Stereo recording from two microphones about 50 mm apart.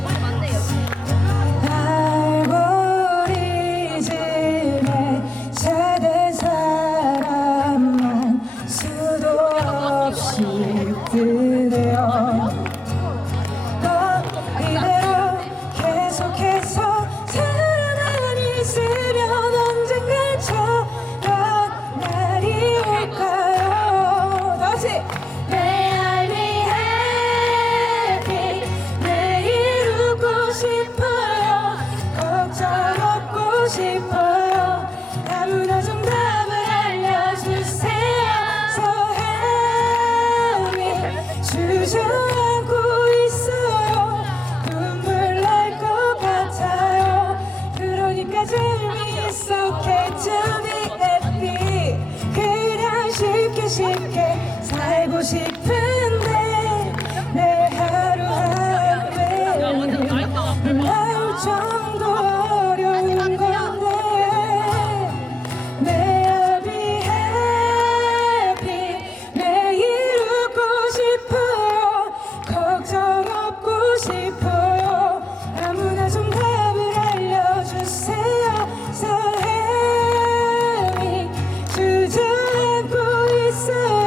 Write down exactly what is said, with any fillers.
싶은데 내 하루하루에 나올 정도 어려운 건데 May I be happy 매일 웃고 싶어요 걱정 없고 싶어요 아무나 좀 답을 알려주세요 So happy 주저앉고 있어요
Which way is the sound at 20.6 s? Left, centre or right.
Left.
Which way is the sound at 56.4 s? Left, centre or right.
Left.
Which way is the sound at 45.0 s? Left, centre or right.
Centre.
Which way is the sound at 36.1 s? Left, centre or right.
Centre.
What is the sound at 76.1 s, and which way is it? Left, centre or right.
Music, left.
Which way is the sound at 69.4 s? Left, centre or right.
Left.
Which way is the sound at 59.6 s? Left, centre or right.
Centre.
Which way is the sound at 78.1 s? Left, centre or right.
Centre.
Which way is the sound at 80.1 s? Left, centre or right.
Left.